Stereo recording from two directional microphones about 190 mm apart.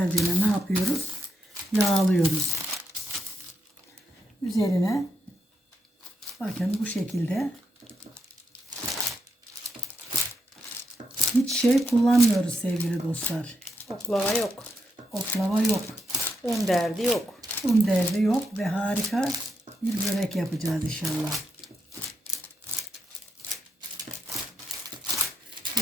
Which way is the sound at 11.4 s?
Centre (ahead or behind).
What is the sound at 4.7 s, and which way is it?
Speech, 15° left (ahead or behind).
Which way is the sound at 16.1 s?
Centre (ahead or behind).